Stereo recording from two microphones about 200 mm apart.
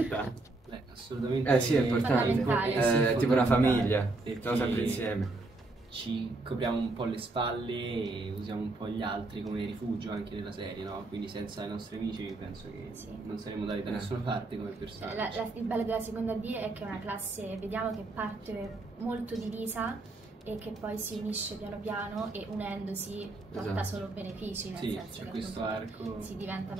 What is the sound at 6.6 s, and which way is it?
Speech, 20° right (ahead or behind).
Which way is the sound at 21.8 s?
10° right (ahead or behind).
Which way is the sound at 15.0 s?
10° right (ahead or behind).